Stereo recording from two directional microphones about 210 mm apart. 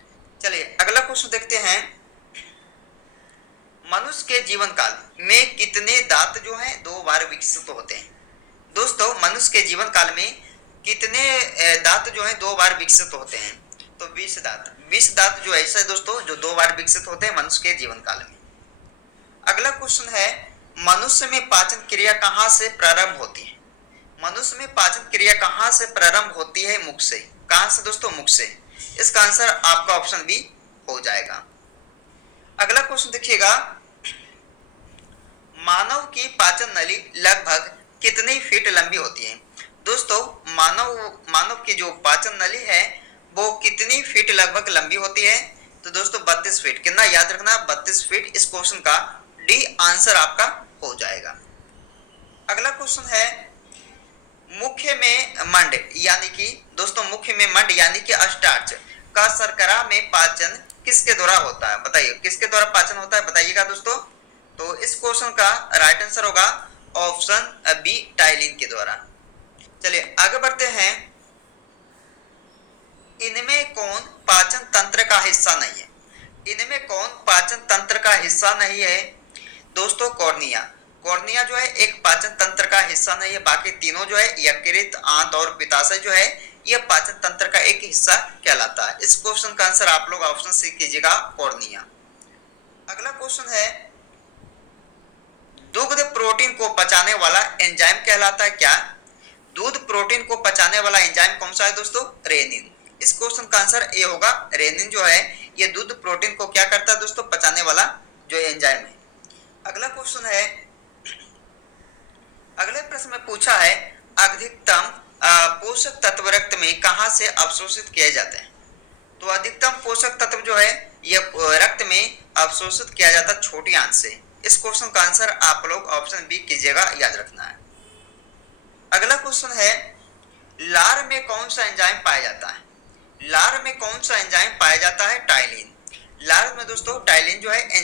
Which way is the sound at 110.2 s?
55° left (ahead or behind).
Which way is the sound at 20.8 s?
55° left (ahead or behind).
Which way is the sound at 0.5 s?
55° left (ahead or behind).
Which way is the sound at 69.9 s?
55° left (ahead or behind).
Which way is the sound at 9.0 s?
55° left (ahead or behind).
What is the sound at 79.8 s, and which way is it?
A woman's voice, 55° left (ahead or behind).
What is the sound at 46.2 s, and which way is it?
A man's voice, 55° left (ahead or behind).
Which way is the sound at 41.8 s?
55° left (ahead or behind).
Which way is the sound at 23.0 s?
50° left (ahead or behind).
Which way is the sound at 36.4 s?
55° left (ahead or behind).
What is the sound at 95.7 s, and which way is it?
A man's voice, 55° left (ahead or behind).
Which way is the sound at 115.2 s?
55° left (ahead or behind).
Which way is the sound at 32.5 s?
55° left (ahead or behind).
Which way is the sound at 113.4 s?
55° left (ahead or behind).